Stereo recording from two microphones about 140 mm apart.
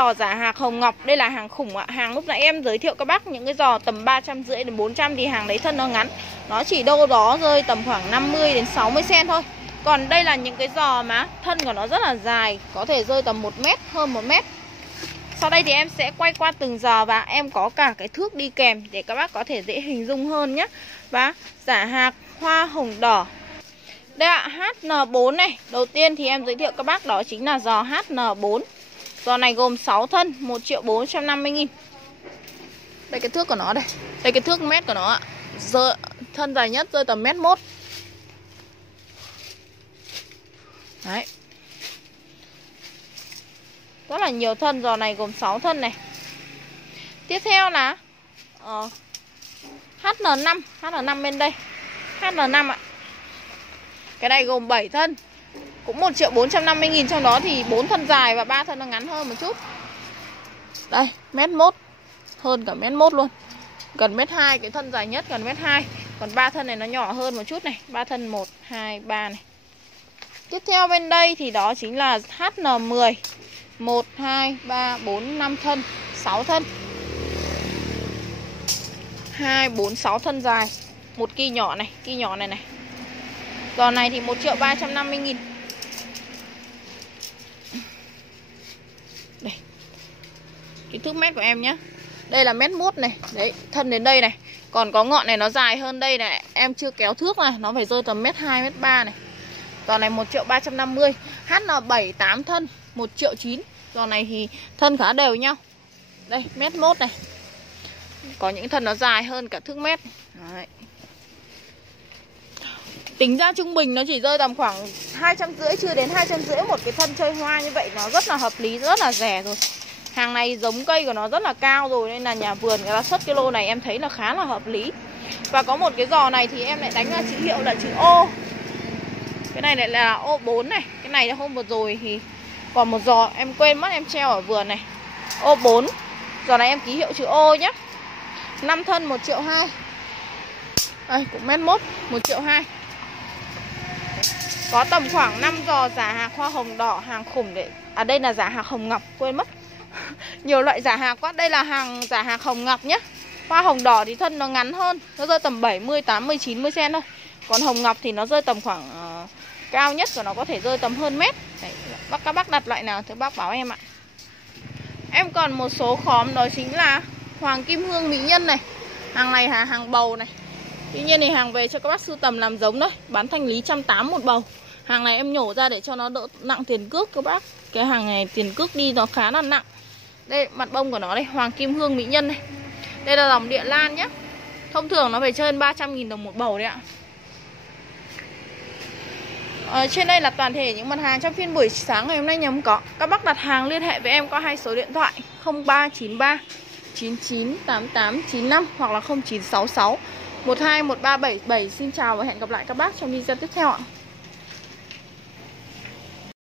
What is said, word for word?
Giò giả hạc hồng ngọc, đây là hàng khủng ạ. Hàng lúc nãy em giới thiệu các bác những cái giò tầm ba trăm rưỡi đến bốn trăm thì hàng đấy thân nó ngắn. Nó chỉ đâu đó rơi tầm khoảng năm mươi đến sáu mươi xăng-ti-mét thôi. Còn đây là những cái giò mà thân của nó rất là dài, có thể rơi tầm một mét, hơn một mét. Sau đây thì em sẽ quay qua từng giò và em có cả cái thước đi kèm để các bác có thể dễ hình dung hơn nhé. Và giả hạc hoa hồng đỏ. Đây ạ, hát en bốn này. Đầu tiên thì em giới thiệu các bác đó chính là giò hát en bốn. Giò này gồm sáu thân, một triệu bốn trăm năm mươi nghìn. Đây cái thước của nó đây. Đây cái thước mét của nó ạ. Giờ, thân dài nhất rơi tầm mét mốt. Đấy. Rất là nhiều thân, giò này gồm sáu thân này. Tiếp theo là uh, hát en năm. hát en năm bên đây. hát en năm ạ. Cái này gồm bảy thân, cũng một triệu bốn trăm năm mươi nghìn. Trong đó thì bốn thân dài và ba thân nó ngắn hơn một chút. Đây, mét mốt. Hơn cả mét mốt luôn. Gần mét hai, cái thân dài nhất gần mét hai. Còn ba thân này nó nhỏ hơn một chút này. Ba thân một, hai, ba này. Tiếp theo bên đây thì đó chính là hát en mười. một, hai, ba, bốn, năm thân, sáu thân. hai, bốn, sáu thân dài. Một ki nhỏ này, ki nhỏ này này. Giò này thì một triệu ba trăm năm mươi nghìn. Đây. Cái thước mét của em nhé. Đây là mét mốt này. Đấy, thân đến đây này. Còn có ngọn này nó dài hơn đây này. Em chưa kéo thước này. Nó phải rơi tầm mét hai, mét ba này. Giò này một triệu ba trăm năm mươi. hát en bảy, tám thân, một triệu chín. Giò này thì thân khá đều nhau. Đây, mét mốt này. Có những thân nó dài hơn cả thước mét. Đấy. Tính ra trung bình nó chỉ rơi tầm khoảng hai trăm rưỡi, chưa đến hai trăm rưỡi một cái thân chơi hoa như vậy. Nó rất là hợp lý, rất là rẻ rồi. Hàng này giống cây của nó rất là cao rồi, nên là nhà vườn người ta xuất cái lô này em thấy là khá là hợp lý. Và có một cái giò này thì em lại đánh ra chữ hiệu là chữ O. Cái này lại là O bốn này. Cái này hôm vừa rồi thì còn một giò em quên mất em treo ở vườn này. O bốn. Giò này em ký hiệu chữ O nhé. năm thân một triệu hai. Đây cũng mét mốt, một triệu hai. Có tầm khoảng năm giò giả hạc hoa hồng đỏ, hàng khủng để. À đây là giả hạc hồng ngọc, quên mất. Nhiều loại giả hạc quá. Đây là hàng giả hạc hồng ngọc nhé. Hoa hồng đỏ thì thân nó ngắn hơn, nó rơi tầm bảy mươi, tám mươi, chín mươi xăng-ti-mét thôi. Còn hồng ngọc thì nó rơi tầm khoảng uh, cao nhất của nó có thể rơi tầm hơn mét. Đấy, bác các bác đặt loại nào thì bác báo em ạ. Em còn một số khóm đó chính là hoàng kim hương mỹ nhân này. Hàng này là hàng bầu này. Tuy nhiên thì hàng về cho các bác sưu tầm làm giống đấy. Bán thanh lý một trăm tám mươi một bầu. Hàng này em nhổ ra để cho nó đỡ nặng tiền cước các bác. Cái hàng này tiền cước đi nó khá là nặng. Đây mặt bông của nó đây, hoàng kim hương mỹ nhân này. Đây là dòng địa lan nhé. Thông thường nó phải trên ba trăm nghìn đồng một bầu đấy ạ. Ở trên đây là toàn thể những mặt hàng trong phiên buổi sáng ngày hôm nay nhà em có. Các bác đặt hàng liên hệ với em qua hai số điện thoại không ba chín ba chín chín tám tám chín năm hoặc là không chín sáu sáu một hai một ba bảy bảy. Xin chào và hẹn gặp lại các bác trong video tiếp theo ạ.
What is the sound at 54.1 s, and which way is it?
A woman's voice, 15° right (ahead or behind).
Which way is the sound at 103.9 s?
60° right (ahead or behind).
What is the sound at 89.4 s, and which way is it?
A woman's voice, 55° right (ahead or behind).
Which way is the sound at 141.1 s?
30° right (ahead or behind).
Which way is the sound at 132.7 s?
20° left (ahead or behind).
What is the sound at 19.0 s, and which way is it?
Speech, centre (ahead or behind).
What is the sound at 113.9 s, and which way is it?
Speech, 35° right (ahead or behind).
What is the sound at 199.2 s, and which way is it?
A woman's voice, 10° left (ahead or behind).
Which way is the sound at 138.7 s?
10° right (ahead or behind).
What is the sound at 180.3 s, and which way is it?
Speech, 20° right (ahead or behind).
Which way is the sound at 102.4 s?
35° right (ahead or behind).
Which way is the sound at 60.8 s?
30° right (ahead or behind).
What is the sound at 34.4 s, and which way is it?
A woman's voice, 20° left (ahead or behind).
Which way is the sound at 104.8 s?
35° right (ahead or behind).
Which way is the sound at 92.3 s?
30° right (ahead or behind).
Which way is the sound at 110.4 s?
15° right (ahead or behind).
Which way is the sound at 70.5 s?
25° right (ahead or behind).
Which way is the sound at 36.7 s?
30° right (ahead or behind).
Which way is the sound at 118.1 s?
5° right (ahead or behind).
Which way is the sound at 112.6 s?
40° right (ahead or behind).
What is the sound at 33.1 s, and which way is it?
Speech, 20° right (ahead or behind).